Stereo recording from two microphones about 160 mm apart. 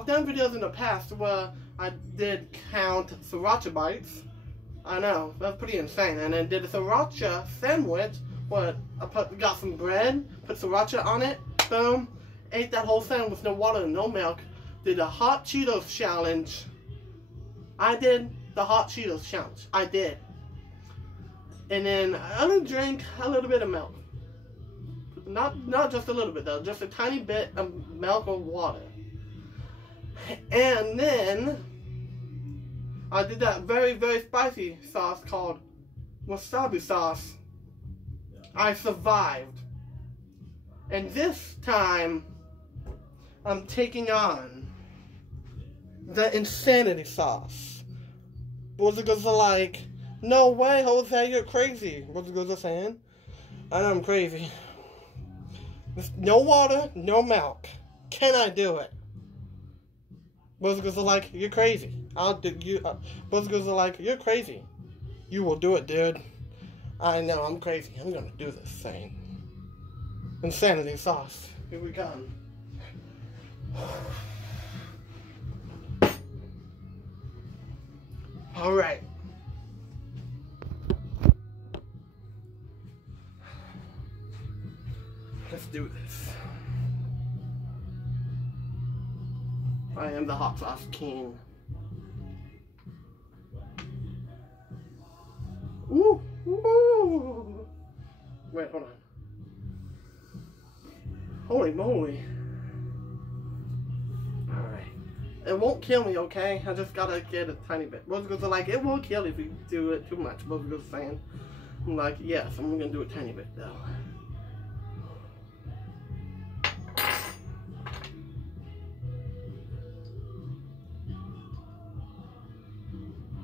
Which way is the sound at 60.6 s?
45° left (ahead or behind).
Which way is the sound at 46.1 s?
20° left (ahead or behind).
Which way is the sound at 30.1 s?
5° right (ahead or behind).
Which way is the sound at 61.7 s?
40° left (ahead or behind).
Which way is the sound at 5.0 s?
10° right (ahead or behind).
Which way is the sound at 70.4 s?
50° left (ahead or behind).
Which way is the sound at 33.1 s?
10° right (ahead or behind).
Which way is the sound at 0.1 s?
5° right (ahead or behind).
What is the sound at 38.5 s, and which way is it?
A man's voice, 5° right (ahead or behind).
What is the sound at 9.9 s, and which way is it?
Speech, 5° right (ahead or behind).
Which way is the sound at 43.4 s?
10° right (ahead or behind).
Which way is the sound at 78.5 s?
5° left (ahead or behind).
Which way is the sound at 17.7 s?
5° right (ahead or behind).